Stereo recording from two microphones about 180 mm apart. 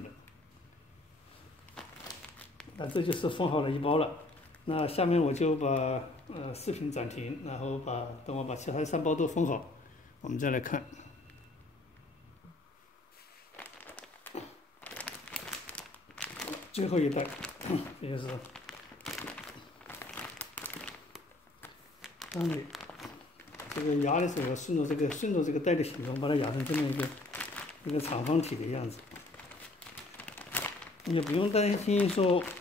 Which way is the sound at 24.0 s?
40° left (ahead or behind).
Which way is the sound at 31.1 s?
30° left (ahead or behind).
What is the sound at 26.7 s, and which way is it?
Speech, 10° left (ahead or behind).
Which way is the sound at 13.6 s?
10° left (ahead or behind).